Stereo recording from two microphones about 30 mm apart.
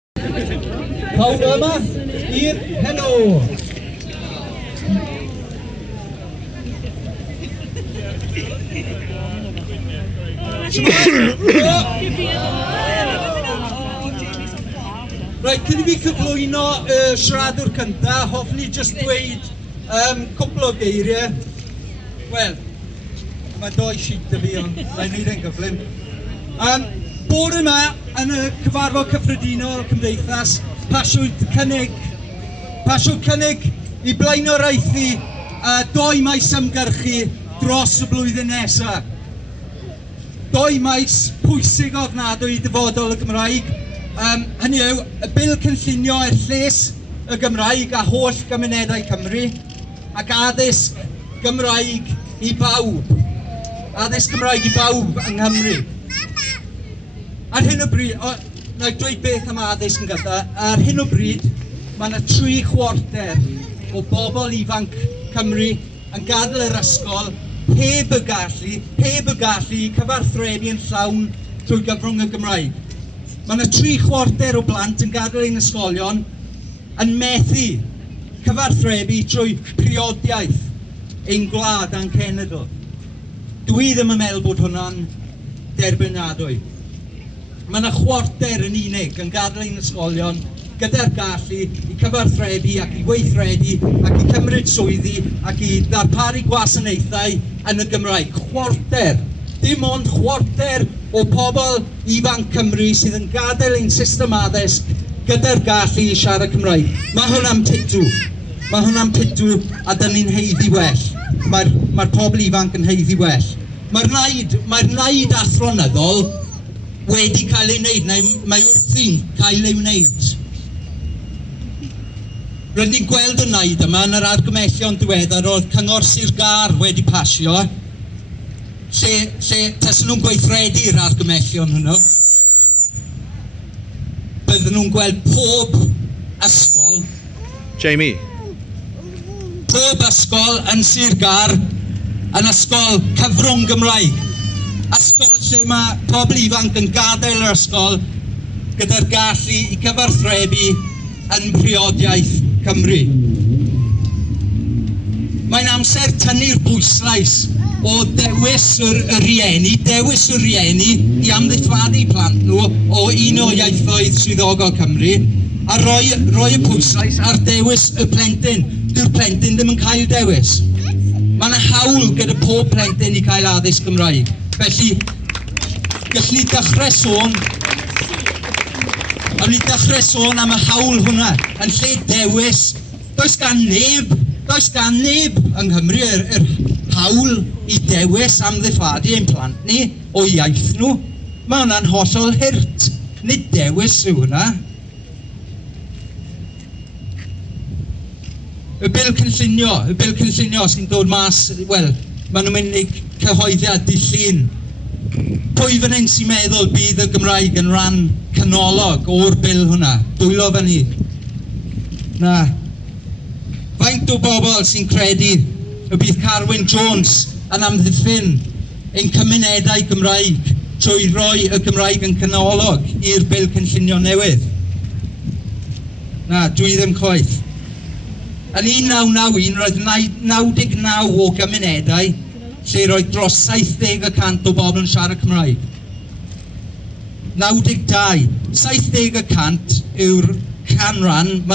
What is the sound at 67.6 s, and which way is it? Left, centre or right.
A man's voice, left.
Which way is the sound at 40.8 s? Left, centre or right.
Left.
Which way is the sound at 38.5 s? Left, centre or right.
Left.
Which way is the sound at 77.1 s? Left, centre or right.
Left.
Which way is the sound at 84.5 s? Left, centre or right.
Left.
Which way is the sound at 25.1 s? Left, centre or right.
Left.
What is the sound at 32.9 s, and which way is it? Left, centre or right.
Speech, left.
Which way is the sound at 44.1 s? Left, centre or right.
Left.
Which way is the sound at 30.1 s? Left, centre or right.
Left.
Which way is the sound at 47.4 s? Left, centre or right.
Left.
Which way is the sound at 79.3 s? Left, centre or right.
Left.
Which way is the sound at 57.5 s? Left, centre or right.
Left.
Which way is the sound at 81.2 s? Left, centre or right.
Left.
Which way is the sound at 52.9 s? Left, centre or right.
Left.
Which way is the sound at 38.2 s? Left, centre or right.
Left.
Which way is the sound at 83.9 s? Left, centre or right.
Left.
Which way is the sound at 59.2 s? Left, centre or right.
Left.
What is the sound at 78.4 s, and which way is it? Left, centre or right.
A man's voice, right.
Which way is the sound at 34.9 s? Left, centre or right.
Left.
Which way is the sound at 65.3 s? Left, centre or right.
Left.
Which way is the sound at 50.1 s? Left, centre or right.
Left.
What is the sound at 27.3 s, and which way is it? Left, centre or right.
Speech, left.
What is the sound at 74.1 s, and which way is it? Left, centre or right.
A man's voice, left.